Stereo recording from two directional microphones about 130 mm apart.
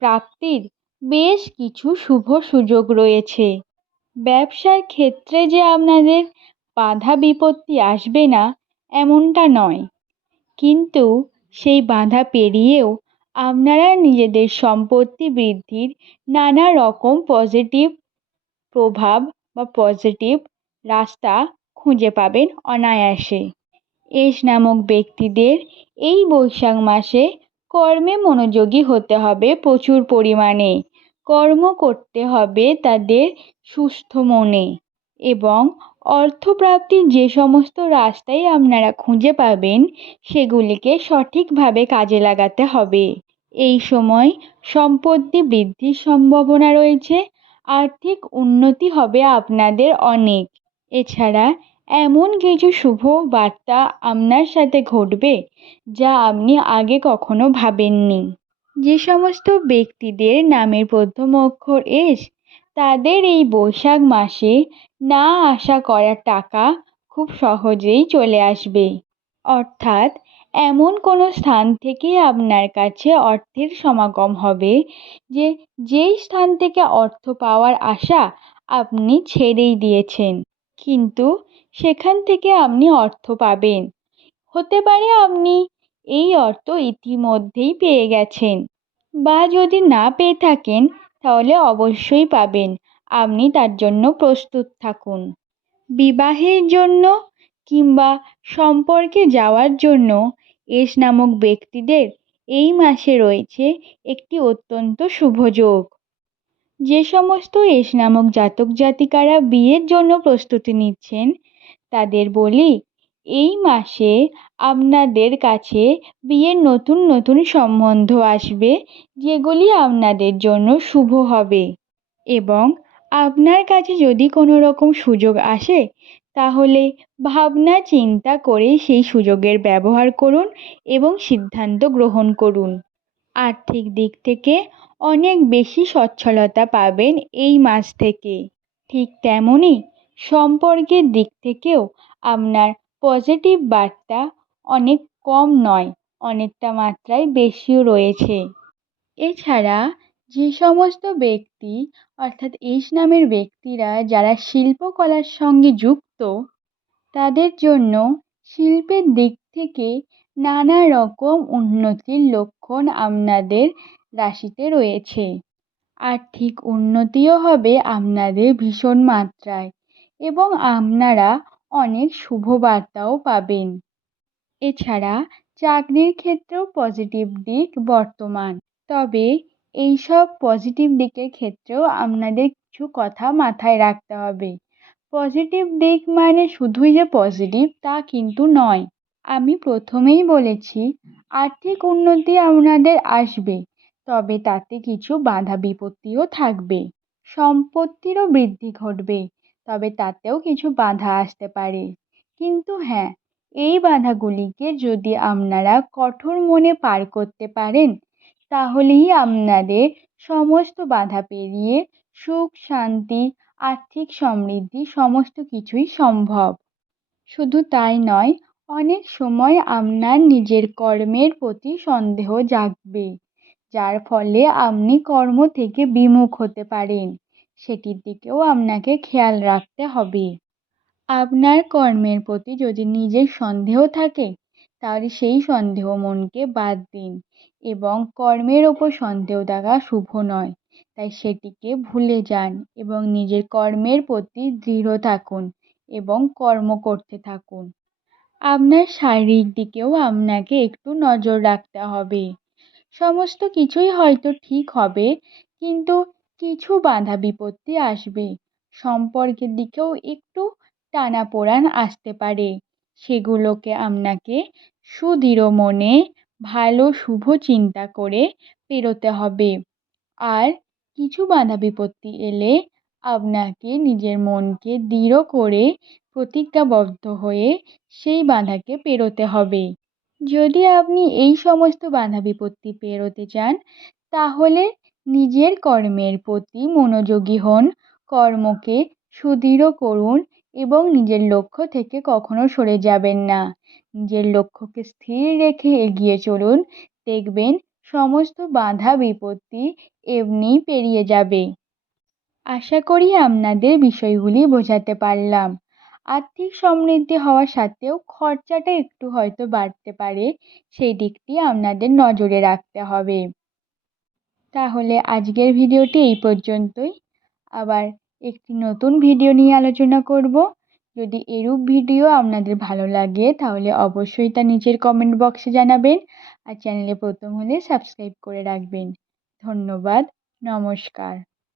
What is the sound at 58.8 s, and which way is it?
A woman's voice, 85° right.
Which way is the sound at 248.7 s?
35° right (ahead or behind).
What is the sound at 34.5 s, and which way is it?
A woman's voice, 80° right.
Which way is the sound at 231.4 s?
35° right (ahead or behind).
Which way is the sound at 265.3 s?
45° right (ahead or behind).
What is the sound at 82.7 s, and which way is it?
Speech, 45° right (ahead or behind).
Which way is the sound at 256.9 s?
35° right (ahead or behind).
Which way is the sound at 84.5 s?
45° right (ahead or behind).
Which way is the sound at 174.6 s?
50° right (ahead or behind).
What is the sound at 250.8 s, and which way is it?
A woman's voice, 30° right (ahead or behind).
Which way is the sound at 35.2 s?
65° right (ahead or behind).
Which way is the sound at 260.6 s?
30° right (ahead or behind).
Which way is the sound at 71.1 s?
50° right (ahead or behind).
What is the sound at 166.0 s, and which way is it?
Speech, 45° right (ahead or behind).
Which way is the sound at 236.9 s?
35° right (ahead or behind).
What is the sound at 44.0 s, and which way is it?
Speech, 60° right (ahead or behind).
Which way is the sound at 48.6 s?
45° right (ahead or behind).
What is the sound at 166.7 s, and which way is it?
A woman's voice, 30° right (ahead or behind).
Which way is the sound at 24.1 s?
70° right (ahead or behind).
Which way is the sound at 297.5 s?
20° right (ahead or behind).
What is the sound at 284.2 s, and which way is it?
A woman's voice, 25° right (ahead or behind).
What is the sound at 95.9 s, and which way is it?
A woman's voice, 70° right (ahead or behind).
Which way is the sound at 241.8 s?
25° right (ahead or behind).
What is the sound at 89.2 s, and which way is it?
Speech, 50° right (ahead or behind).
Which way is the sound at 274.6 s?
40° right (ahead or behind).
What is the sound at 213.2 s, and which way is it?
Speech, 20° right (ahead or behind).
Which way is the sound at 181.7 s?
20° right (ahead or behind).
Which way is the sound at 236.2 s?
40° right (ahead or behind).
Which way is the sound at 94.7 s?
65° right (ahead or behind).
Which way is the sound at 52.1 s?
45° right (ahead or behind).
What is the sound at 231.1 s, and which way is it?
Speech, 50° right (ahead or behind).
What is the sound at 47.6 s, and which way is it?
Speech, 50° right (ahead or behind).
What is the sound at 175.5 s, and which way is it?
A woman's voice, 25° right (ahead or behind).